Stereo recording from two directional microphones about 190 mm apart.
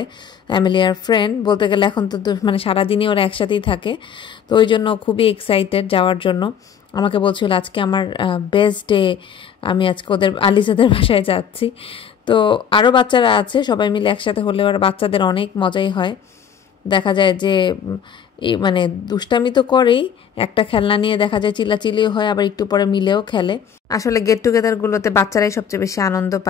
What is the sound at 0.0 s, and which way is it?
Speech, 25° left (ahead or behind).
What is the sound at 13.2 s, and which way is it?
Speech, 25° left (ahead or behind).